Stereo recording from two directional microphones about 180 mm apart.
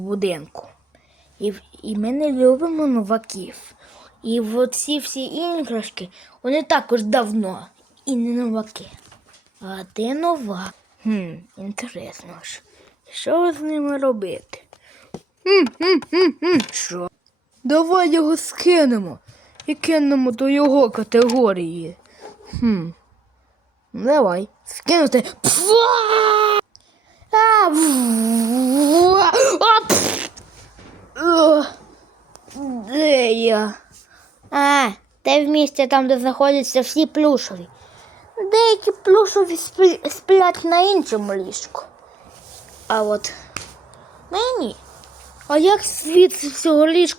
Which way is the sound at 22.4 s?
10° right (ahead or behind).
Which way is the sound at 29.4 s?
10° right (ahead or behind).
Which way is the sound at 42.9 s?
15° left (ahead or behind).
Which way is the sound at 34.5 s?
Centre (ahead or behind).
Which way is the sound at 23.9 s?
15° right (ahead or behind).